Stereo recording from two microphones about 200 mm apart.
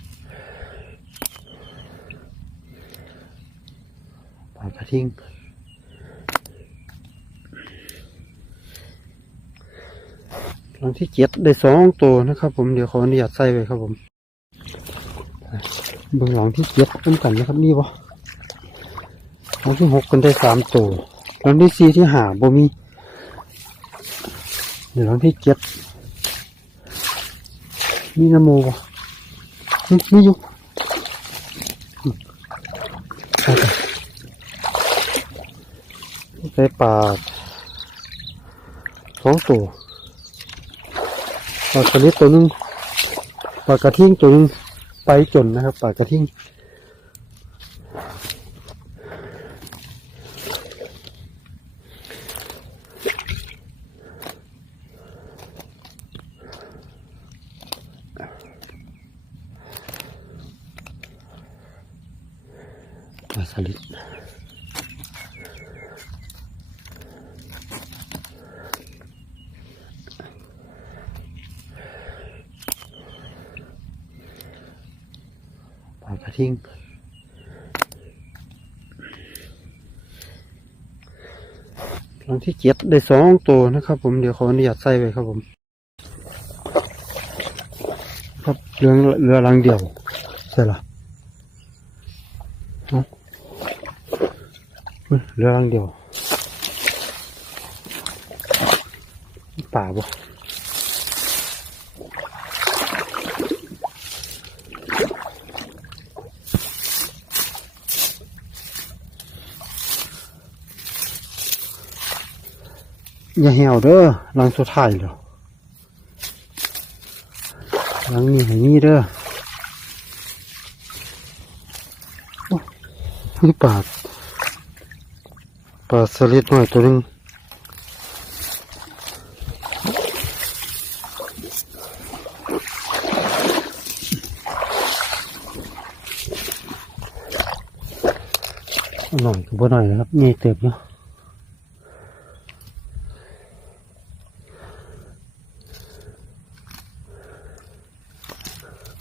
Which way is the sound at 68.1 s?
25° left (ahead or behind).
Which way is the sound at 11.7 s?
5° right (ahead or behind).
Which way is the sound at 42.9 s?
25° left (ahead or behind).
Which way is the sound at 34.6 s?
30° left (ahead or behind).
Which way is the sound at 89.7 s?
20° left (ahead or behind).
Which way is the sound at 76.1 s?
5° right (ahead or behind).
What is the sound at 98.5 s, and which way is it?
Dog, 30° left (ahead or behind).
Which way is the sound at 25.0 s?
Centre (ahead or behind).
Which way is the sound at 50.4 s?
20° left (ahead or behind).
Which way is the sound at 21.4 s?
5° right (ahead or behind).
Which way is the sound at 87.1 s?
30° left (ahead or behind).